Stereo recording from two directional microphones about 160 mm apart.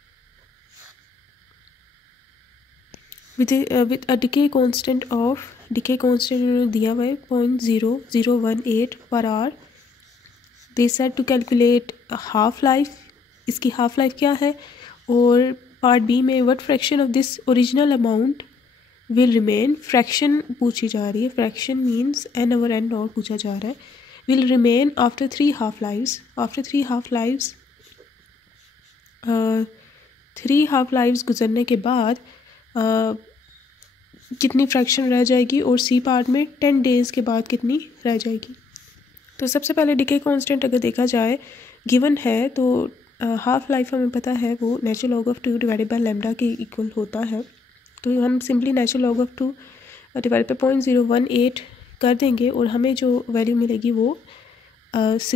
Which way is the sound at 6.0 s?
30° left (ahead or behind).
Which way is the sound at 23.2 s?
35° left (ahead or behind).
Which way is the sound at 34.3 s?
20° left (ahead or behind).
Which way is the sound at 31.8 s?
35° left (ahead or behind).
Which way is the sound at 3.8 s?
30° left (ahead or behind).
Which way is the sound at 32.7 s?
20° left (ahead or behind).